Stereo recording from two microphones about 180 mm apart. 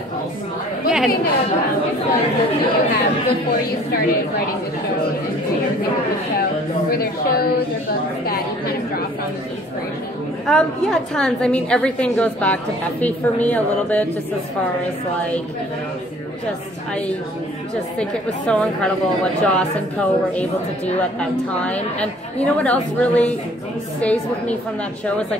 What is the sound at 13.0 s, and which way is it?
Speech, 10° left (ahead or behind).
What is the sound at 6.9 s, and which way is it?
Speech, 60° left (ahead or behind).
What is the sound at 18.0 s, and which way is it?
Speech, 5° left (ahead or behind).